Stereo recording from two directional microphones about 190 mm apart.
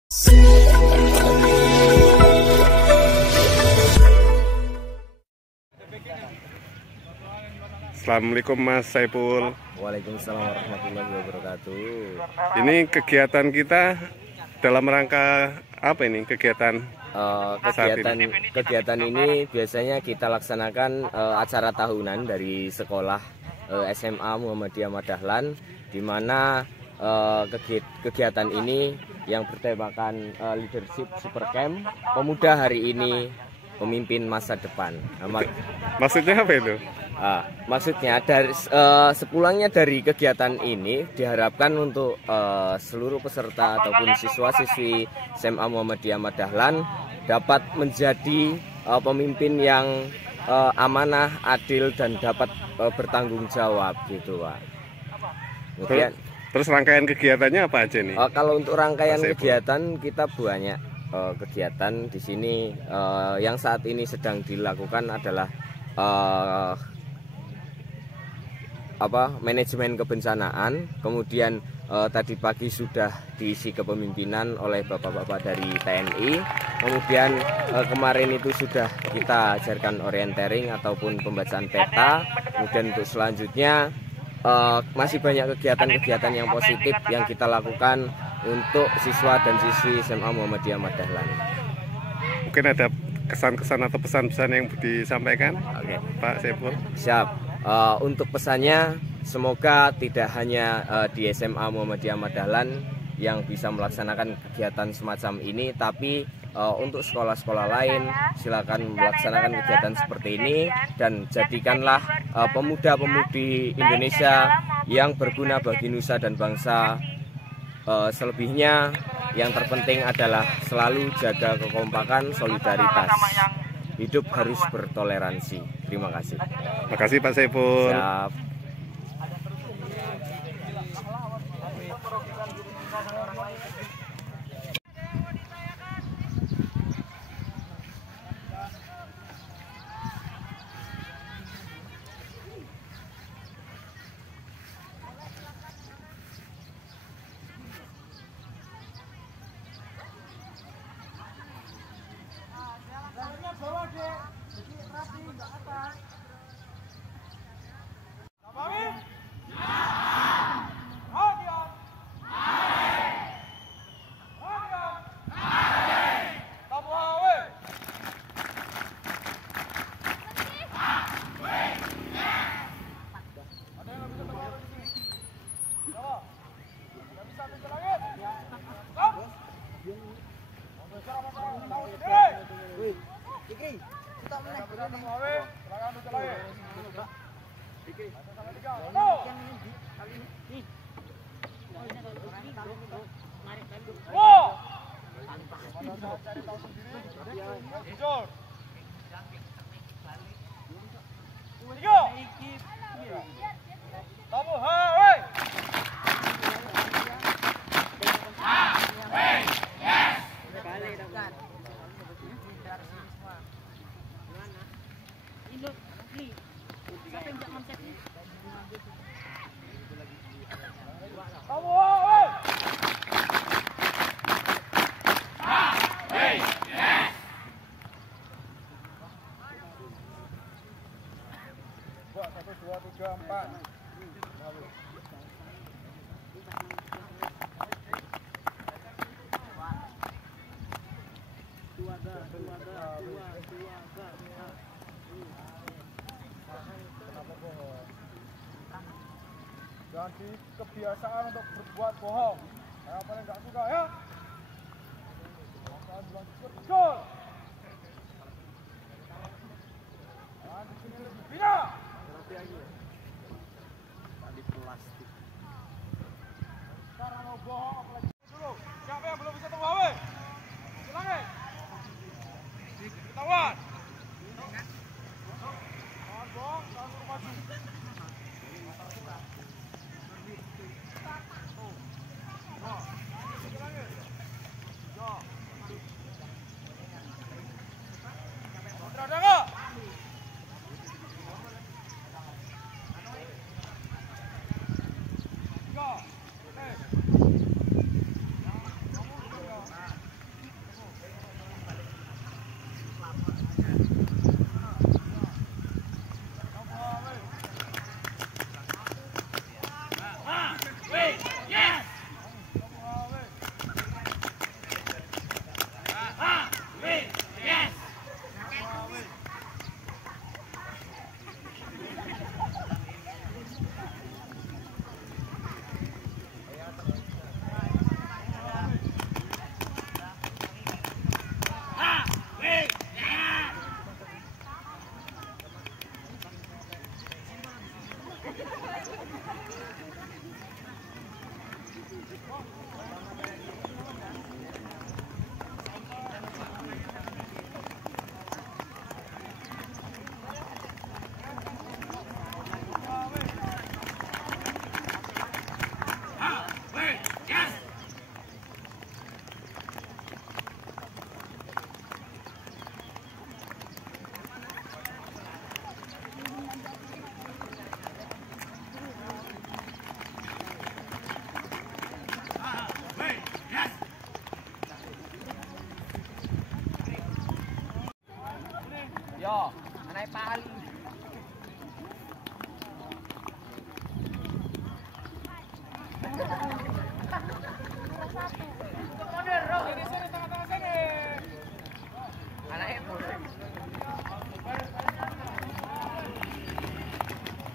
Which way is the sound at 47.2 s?
15° left (ahead or behind).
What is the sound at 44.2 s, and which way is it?
Speech, 20° left (ahead or behind).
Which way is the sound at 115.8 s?
10° left (ahead or behind).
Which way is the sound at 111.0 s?
10° left (ahead or behind).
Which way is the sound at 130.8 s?
20° right (ahead or behind).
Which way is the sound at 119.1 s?
20° right (ahead or behind).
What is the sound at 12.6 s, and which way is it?
A man's voice, centre (ahead or behind).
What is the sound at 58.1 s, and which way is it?
Speech, 15° left (ahead or behind).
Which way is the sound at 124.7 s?
10° left (ahead or behind).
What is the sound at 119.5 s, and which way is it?
Speech, 15° right (ahead or behind).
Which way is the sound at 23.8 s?
15° left (ahead or behind).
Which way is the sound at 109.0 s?
15° right (ahead or behind).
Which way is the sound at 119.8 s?
10° left (ahead or behind).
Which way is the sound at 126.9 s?
5° left (ahead or behind).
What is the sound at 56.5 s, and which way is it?
Speech, centre (ahead or behind).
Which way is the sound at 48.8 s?
15° left (ahead or behind).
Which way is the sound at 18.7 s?
20° left (ahead or behind).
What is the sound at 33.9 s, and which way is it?
Speech, 15° left (ahead or behind).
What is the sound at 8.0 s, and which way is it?
A man's voice, centre (ahead or behind).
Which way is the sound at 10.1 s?
40° right (ahead or behind).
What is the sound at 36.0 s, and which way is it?
Speech, centre (ahead or behind).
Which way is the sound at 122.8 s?
15° right (ahead or behind).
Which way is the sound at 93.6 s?
Centre (ahead or behind).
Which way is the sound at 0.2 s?
Centre (ahead or behind).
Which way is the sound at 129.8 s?
40° right (ahead or behind).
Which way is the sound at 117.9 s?
10° left (ahead or behind).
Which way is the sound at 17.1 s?
20° left (ahead or behind).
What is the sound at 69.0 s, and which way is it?
Speech, 20° left (ahead or behind).